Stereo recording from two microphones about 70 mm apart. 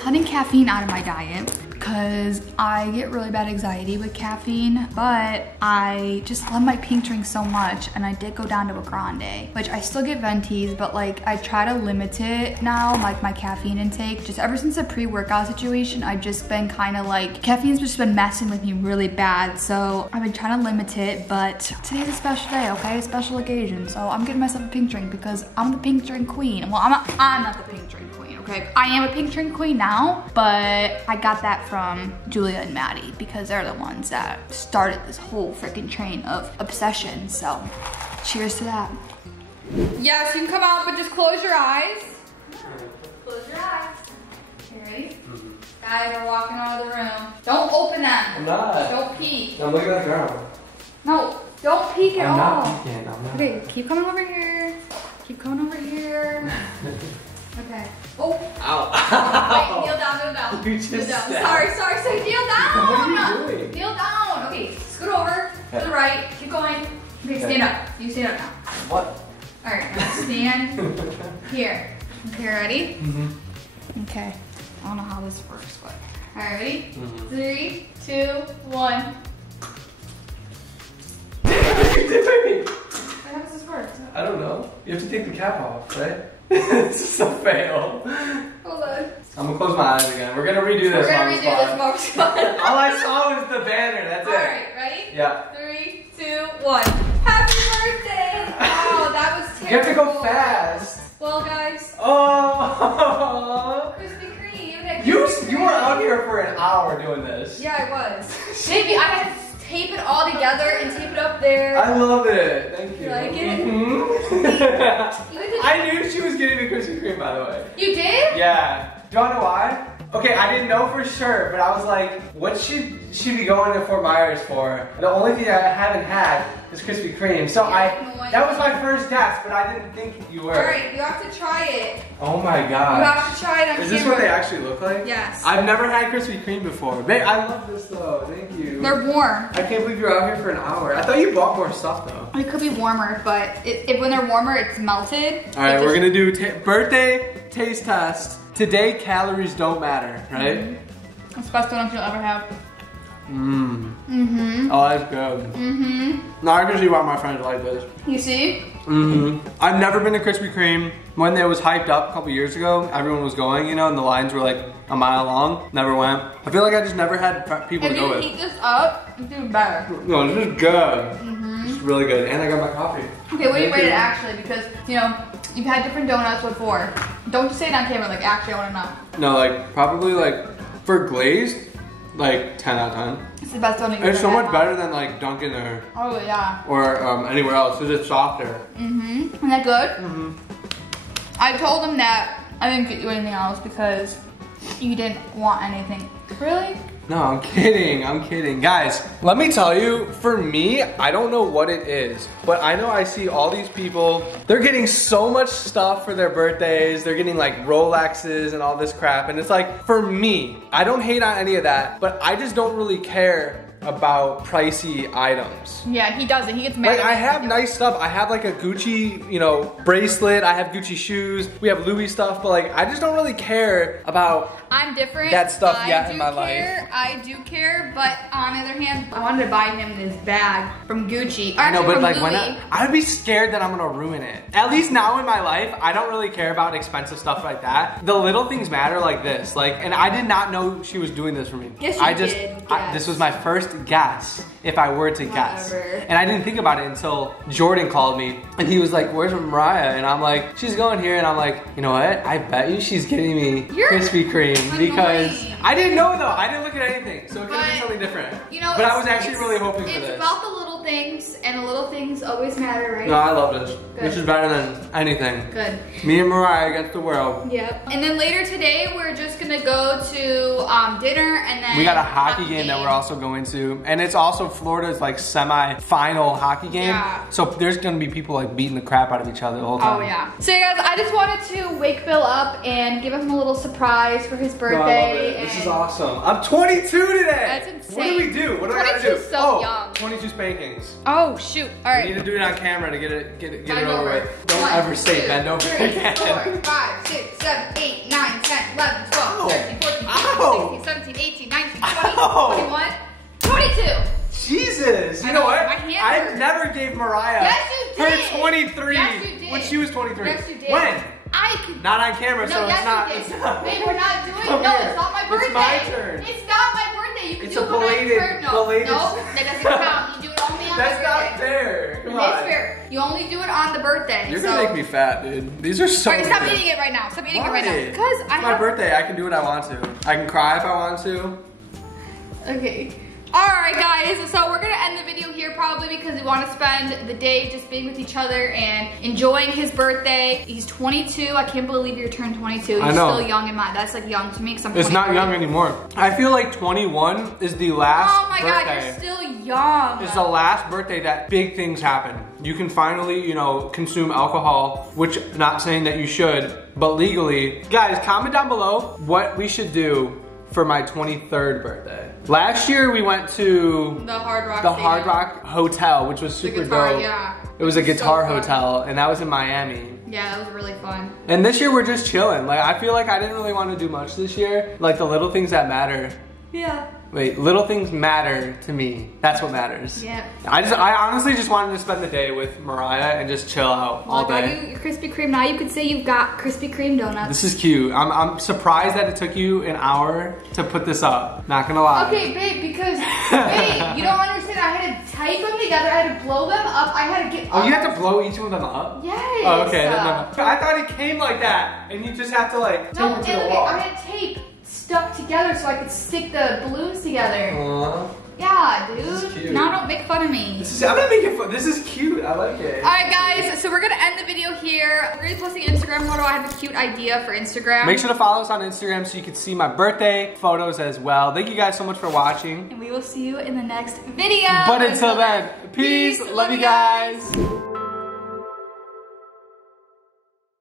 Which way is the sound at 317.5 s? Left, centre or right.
Right.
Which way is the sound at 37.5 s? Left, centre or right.
Left.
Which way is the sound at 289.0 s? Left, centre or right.
Centre.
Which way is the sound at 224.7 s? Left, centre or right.
Right.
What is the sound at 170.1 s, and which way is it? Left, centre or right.
Speech, centre.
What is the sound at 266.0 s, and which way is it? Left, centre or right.
A woman's voice, centre.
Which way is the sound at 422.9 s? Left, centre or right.
Right.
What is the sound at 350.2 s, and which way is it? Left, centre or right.
A man's voice, left.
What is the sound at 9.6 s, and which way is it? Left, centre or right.
A woman's voice, centre.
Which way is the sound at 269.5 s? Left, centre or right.
Right.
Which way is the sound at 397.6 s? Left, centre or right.
Left.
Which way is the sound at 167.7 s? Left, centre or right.
Centre.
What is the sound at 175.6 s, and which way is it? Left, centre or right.
A woman's voice, centre.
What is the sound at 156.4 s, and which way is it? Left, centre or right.
A man's voice, centre.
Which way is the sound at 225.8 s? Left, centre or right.
Centre.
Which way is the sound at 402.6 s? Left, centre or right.
Right.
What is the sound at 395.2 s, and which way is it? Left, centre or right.
A woman's voice, right.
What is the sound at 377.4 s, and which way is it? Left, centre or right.
A man's voice, left.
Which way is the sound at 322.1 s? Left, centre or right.
Right.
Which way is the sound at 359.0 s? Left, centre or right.
Left.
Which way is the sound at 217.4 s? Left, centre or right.
Left.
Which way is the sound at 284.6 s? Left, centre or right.
Left.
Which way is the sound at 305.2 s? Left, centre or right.
Right.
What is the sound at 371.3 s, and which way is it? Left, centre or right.
A man's voice, left.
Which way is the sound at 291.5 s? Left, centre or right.
Right.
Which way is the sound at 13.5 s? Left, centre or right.
Centre.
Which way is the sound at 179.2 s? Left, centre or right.
Left.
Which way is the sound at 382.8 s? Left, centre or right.
Left.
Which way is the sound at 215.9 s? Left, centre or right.
Right.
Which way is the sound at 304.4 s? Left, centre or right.
Left.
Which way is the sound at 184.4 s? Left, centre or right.
Centre.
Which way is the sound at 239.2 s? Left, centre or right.
Left.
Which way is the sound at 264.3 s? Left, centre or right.
Left.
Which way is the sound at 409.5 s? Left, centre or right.
Right.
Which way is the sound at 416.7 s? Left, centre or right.
Centre.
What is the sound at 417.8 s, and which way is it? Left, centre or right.
Speech, left.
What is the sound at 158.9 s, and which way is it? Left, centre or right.
A man's voice, left.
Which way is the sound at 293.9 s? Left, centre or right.
Left.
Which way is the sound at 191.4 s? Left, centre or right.
Centre.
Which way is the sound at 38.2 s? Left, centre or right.
Centre.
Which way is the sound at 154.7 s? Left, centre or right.
Left.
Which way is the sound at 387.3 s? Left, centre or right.
Centre.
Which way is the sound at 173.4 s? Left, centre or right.
Right.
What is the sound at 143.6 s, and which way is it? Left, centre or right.
A woman's voice, centre.